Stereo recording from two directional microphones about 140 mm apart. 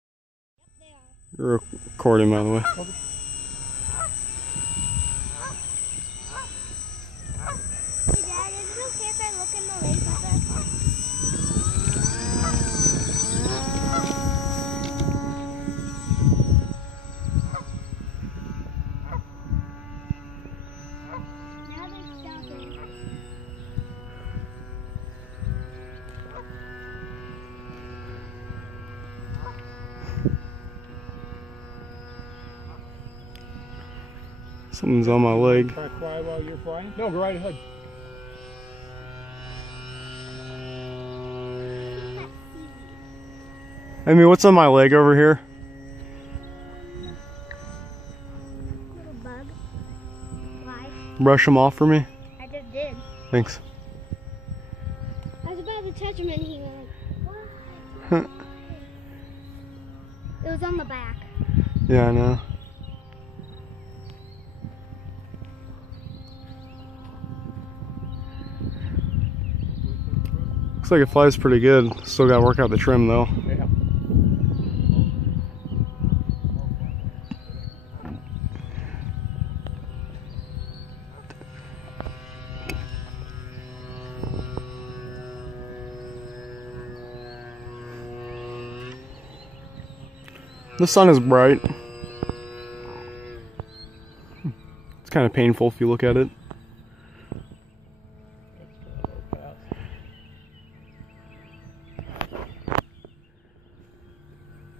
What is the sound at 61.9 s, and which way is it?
Speech, 10° right (ahead or behind).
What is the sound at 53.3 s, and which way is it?
Speech, 10° right (ahead or behind).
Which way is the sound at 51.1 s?
5° right (ahead or behind).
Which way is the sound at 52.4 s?
10° left (ahead or behind).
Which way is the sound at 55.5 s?
50° right (ahead or behind).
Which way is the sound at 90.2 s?
10° right (ahead or behind).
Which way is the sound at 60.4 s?
80° right.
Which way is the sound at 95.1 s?
5° right (ahead or behind).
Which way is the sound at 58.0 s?
5° right (ahead or behind).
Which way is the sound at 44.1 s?
5° right (ahead or behind).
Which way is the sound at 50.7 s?
10° left (ahead or behind).